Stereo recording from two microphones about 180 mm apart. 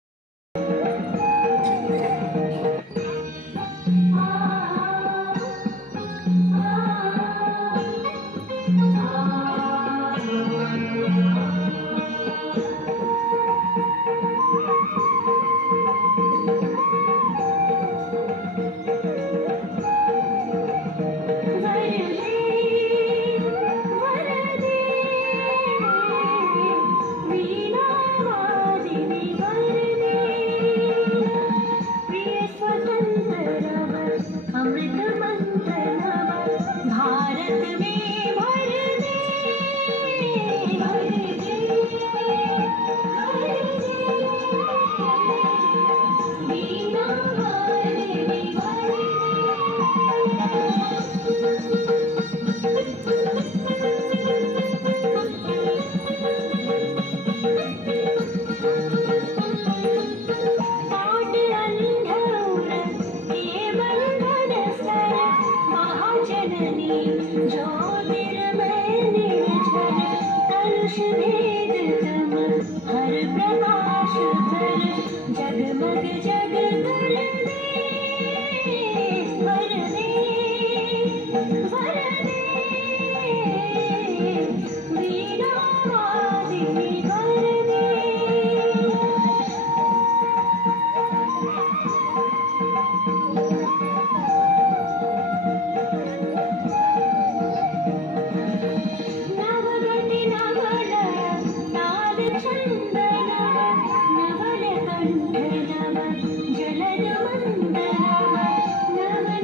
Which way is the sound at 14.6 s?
45° right (ahead or behind).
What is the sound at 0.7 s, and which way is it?
Music, 50° right (ahead or behind).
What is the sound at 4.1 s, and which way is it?
Music, 50° right (ahead or behind).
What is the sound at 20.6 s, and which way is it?
Music, 45° right (ahead or behind).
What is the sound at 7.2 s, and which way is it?
Music, 50° right (ahead or behind).